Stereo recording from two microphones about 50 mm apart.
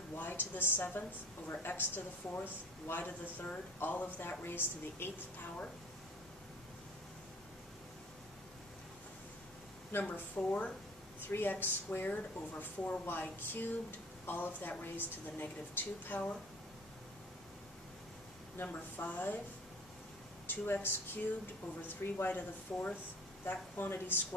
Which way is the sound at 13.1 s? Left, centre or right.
Left.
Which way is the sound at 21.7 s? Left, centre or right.
Left.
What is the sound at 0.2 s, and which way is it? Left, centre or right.
A woman's voice, left.